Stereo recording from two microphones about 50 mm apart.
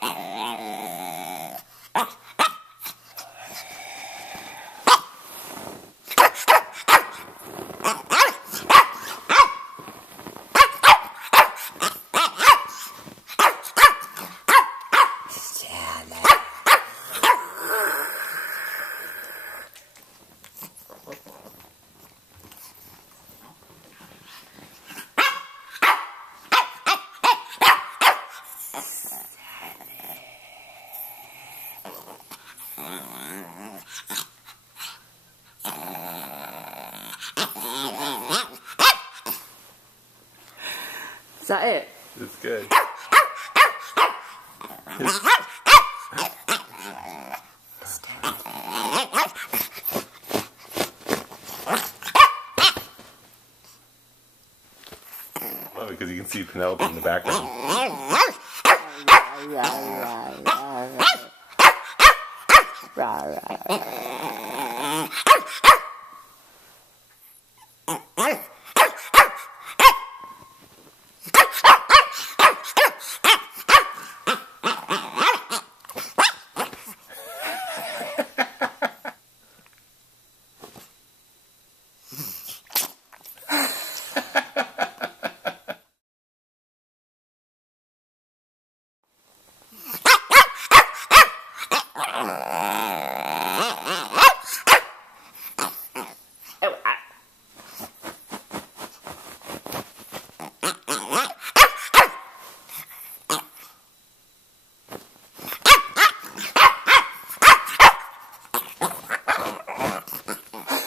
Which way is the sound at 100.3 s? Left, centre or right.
Centre.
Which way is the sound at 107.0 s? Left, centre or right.
Centre.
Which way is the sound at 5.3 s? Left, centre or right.
Right.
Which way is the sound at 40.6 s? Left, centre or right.
Right.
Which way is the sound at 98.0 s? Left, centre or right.
Right.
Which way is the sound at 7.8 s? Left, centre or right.
Centre.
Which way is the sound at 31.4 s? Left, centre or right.
Right.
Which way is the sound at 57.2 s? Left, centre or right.
Centre.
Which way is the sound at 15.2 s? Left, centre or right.
Right.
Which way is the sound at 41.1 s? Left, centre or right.
Right.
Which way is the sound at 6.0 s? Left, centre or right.
Centre.